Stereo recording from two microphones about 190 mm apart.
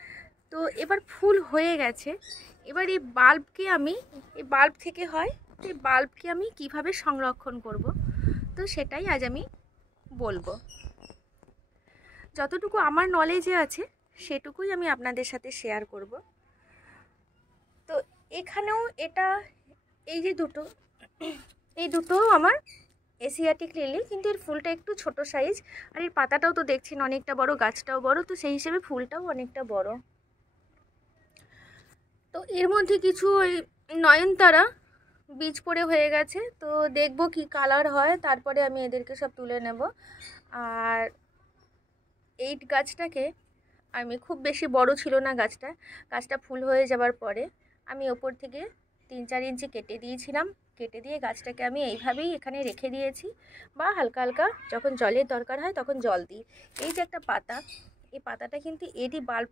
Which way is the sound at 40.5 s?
10° right (ahead or behind).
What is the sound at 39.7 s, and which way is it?
Speech, 20° right (ahead or behind).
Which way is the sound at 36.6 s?
20° right (ahead or behind).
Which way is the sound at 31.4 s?
5° right (ahead or behind).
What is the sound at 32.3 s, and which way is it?
A woman's voice, centre (ahead or behind).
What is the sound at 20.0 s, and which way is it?
A woman's voice, 5° right (ahead or behind).